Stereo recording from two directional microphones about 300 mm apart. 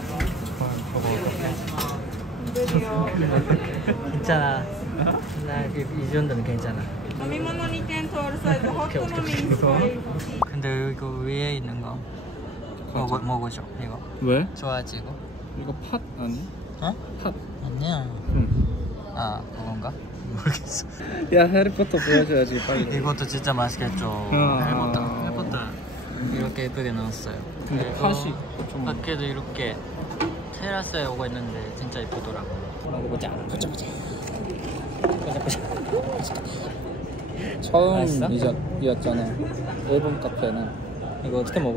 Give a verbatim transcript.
괜찮아. 나 이 정도는 괜찮아. 근데 이거 위에 있는 거 먹어 먹어줘 이거. 왜? 좋아하지 이거? 이거 팥 아니? 어? 팥 아니야. 응. 아 그건가? 모르겠어. 야 해리포터 보여줘야지 빨리. 이것도 진짜 맛있겠죠. 해리포터 해리포터 이렇게 예쁘게 나왔어요. 근데 팥이 좀 밖에도 이렇게 테라스에 오고 있는데 진짜 예쁘더라고. 먹어보자. 보자 보자. 보자 보자. 처음이었잖아 일본 카페는. 이거 어떻게 먹어?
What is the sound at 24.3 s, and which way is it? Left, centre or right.
Speech, left.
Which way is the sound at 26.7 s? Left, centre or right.
Centre.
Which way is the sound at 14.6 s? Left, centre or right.
Centre.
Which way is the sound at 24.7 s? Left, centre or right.
Left.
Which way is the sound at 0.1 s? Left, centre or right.
Centre.